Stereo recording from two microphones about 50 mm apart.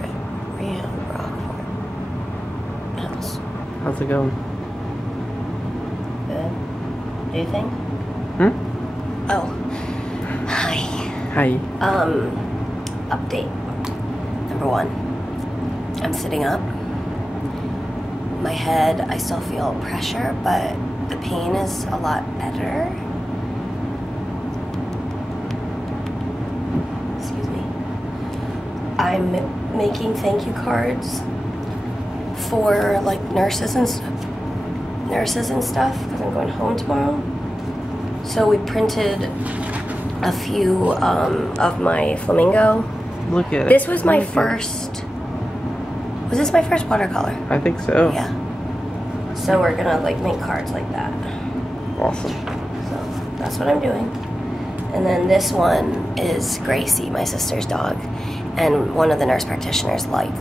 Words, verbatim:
Ram Rockford house. How's it going? Good. Do you think? Hmm? Oh. Hi. Hi. Um, update. Number one. I'm sitting up. My head, I still feel pressure, but the pain is a lot better. Excuse me. I'm making thank you cards for like nurses and stuff, nurses and stuff, because I'm going home tomorrow. So we printed a few um, of my flamingo. Look at it. This was my first. Was this my first watercolor? I think so. Yeah. So we're gonna like make cards like that. Awesome. So that's what I'm doing. And then this one is Gracie, my sister's dog, and one of the nurse practitioners liked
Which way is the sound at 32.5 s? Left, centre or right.
Centre.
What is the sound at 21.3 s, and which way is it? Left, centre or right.
A woman's voice, centre.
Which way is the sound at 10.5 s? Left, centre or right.
Centre.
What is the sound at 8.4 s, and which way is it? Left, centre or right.
Vehicle, left.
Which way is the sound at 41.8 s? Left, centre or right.
Left.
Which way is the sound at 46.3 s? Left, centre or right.
Centre.